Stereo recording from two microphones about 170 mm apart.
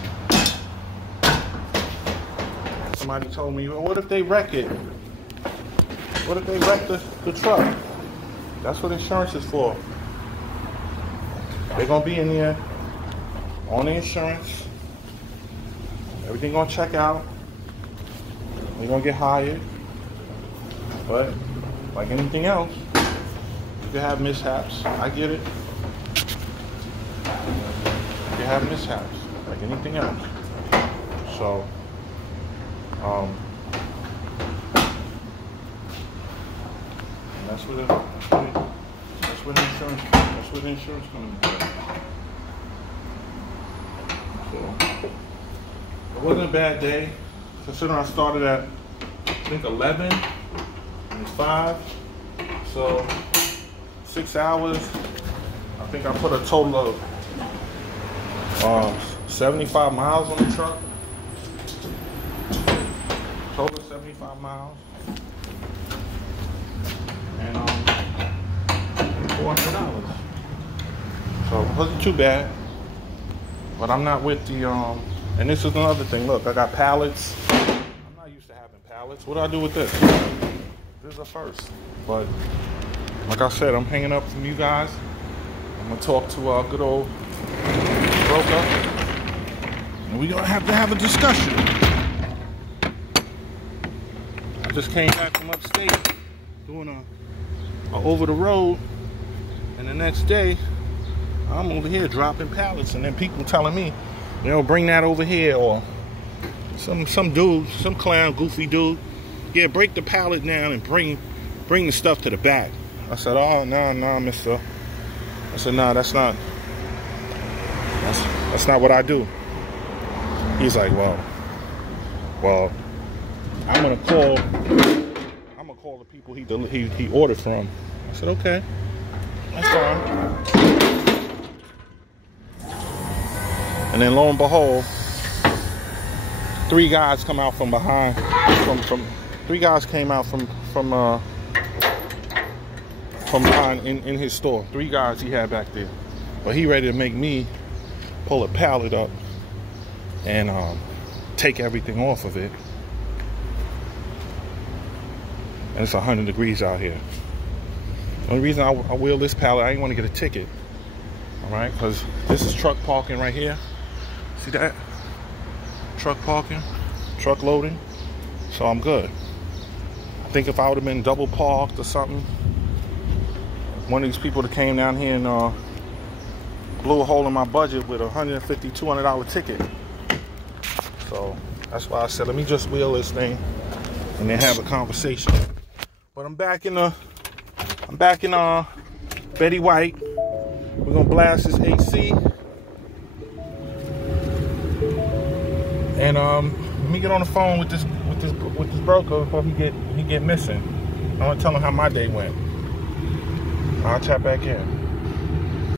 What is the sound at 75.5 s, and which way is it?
A man's voice, 40° right (ahead or behind).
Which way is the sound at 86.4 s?
30° right (ahead or behind).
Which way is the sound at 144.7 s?
35° right (ahead or behind).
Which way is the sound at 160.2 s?
50° right (ahead or behind).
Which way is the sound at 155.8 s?
55° right (ahead or behind).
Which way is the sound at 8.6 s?
10° right (ahead or behind).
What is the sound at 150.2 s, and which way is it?
Speech, 55° right (ahead or behind).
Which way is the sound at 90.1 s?
25° right (ahead or behind).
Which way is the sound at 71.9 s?
40° right (ahead or behind).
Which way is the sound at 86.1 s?
40° right (ahead or behind).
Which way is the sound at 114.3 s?
50° right (ahead or behind).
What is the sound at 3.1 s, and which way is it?
Speech, 20° right (ahead or behind).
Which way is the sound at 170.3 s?
60° right (ahead or behind).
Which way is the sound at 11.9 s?
5° left (ahead or behind).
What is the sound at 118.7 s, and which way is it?
Speech, 60° right (ahead or behind).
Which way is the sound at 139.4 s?
30° right (ahead or behind).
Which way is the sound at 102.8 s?
55° right (ahead or behind).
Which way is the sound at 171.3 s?
40° right (ahead or behind).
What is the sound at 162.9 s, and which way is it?
Speech, 70° right (ahead or behind).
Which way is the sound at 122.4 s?
55° right (ahead or behind).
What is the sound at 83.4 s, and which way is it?
Speech, 40° right (ahead or behind).